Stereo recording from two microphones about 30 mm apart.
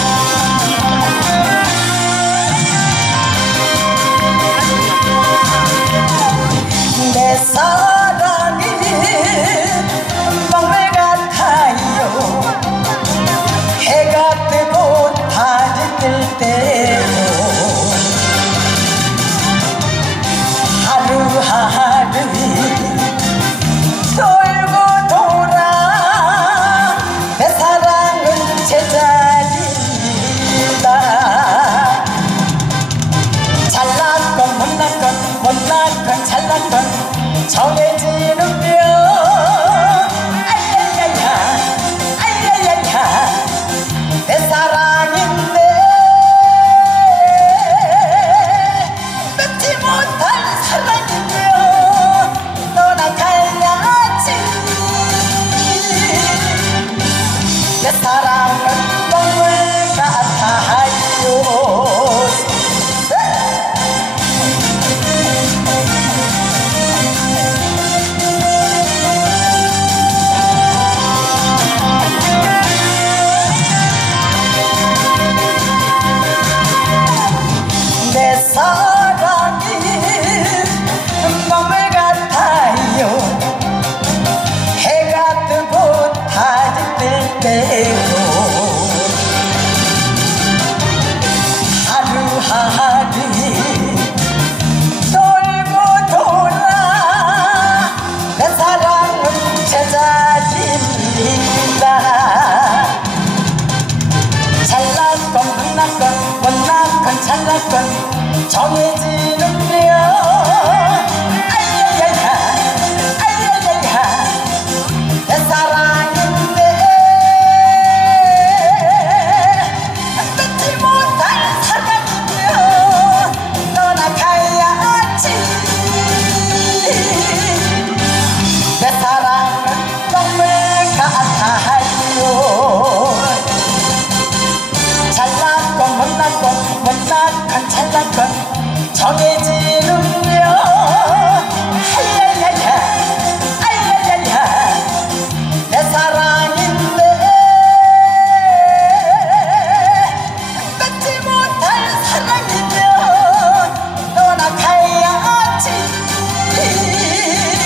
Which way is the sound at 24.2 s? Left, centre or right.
Centre.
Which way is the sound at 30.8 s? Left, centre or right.
Centre.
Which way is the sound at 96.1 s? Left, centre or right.
Centre.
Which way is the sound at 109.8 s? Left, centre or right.
Centre.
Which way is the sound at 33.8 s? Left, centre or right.
Centre.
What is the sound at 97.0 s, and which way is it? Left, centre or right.
Music, centre.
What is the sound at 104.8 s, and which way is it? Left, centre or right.
Music, centre.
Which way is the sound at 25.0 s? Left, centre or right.
Right.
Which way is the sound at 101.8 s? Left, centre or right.
Centre.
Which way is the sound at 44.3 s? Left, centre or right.
Centre.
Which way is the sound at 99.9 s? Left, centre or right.
Right.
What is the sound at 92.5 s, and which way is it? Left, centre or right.
Music, centre.